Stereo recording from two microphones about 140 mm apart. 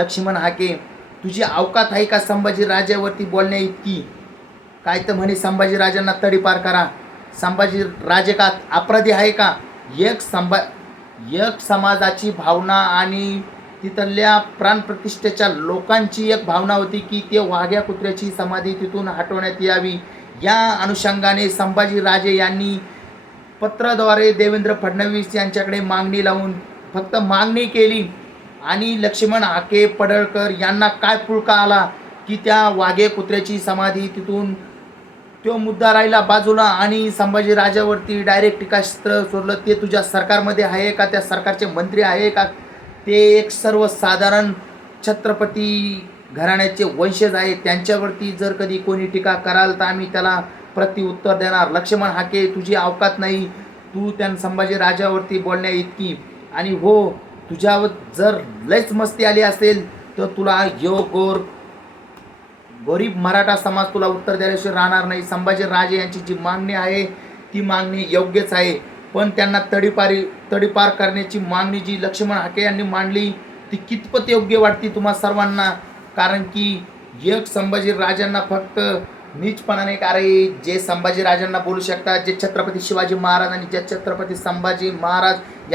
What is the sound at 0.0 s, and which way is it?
Speech, 5° left (ahead or behind).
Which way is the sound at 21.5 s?
10° left (ahead or behind).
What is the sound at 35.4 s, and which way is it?
Speech, 5° left (ahead or behind).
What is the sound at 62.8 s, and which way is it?
Speech, 5° left (ahead or behind).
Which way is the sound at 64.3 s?
10° left (ahead or behind).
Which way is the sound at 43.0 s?
5° left (ahead or behind).